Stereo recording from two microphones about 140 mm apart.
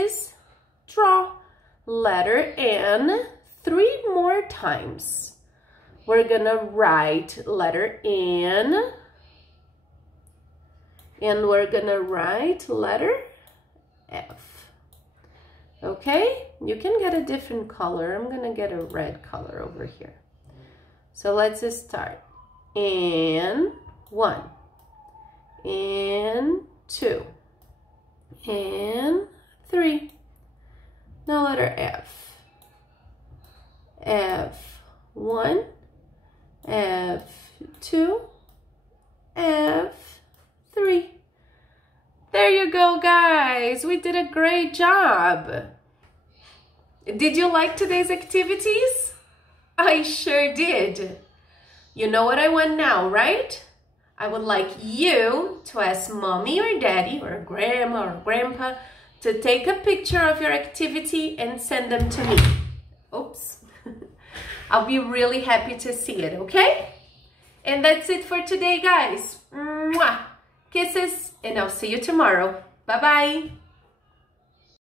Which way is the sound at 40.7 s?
25° left (ahead or behind).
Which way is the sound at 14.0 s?
20° left (ahead or behind).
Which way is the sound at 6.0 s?
15° left (ahead or behind).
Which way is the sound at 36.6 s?
20° left (ahead or behind).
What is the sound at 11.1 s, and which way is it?
A woman's voice, 20° left (ahead or behind).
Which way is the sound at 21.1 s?
20° left (ahead or behind).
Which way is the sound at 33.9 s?
25° left (ahead or behind).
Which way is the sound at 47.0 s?
5° left (ahead or behind).